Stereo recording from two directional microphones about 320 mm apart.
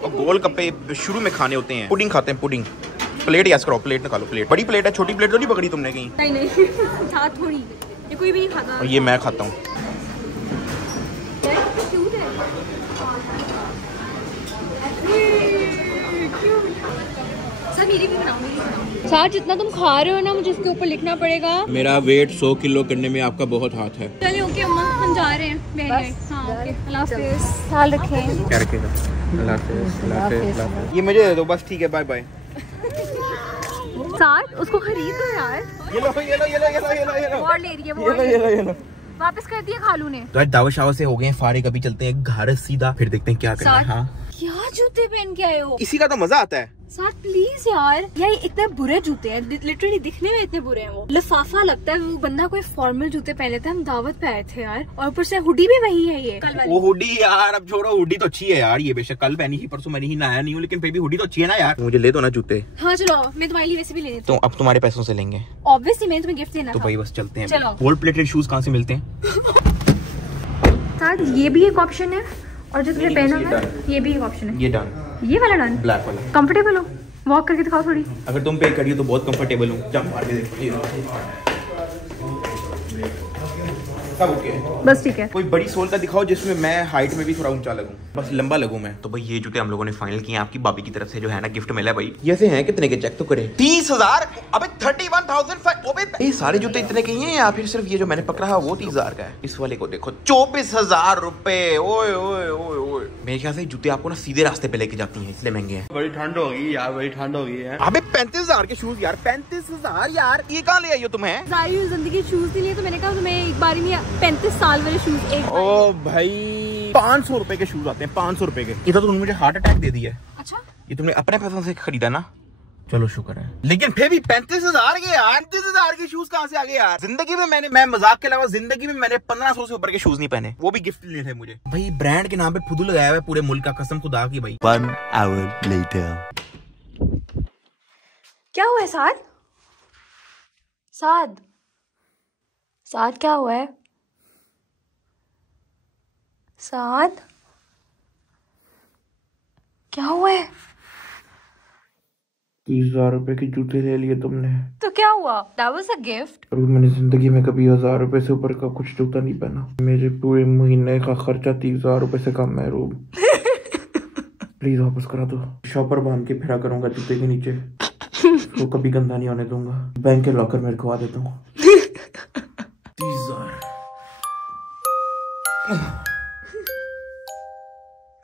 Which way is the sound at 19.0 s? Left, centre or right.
Centre.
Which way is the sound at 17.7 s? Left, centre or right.
Left.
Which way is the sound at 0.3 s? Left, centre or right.
Centre.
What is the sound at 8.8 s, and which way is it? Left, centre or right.
A woman's voice, centre.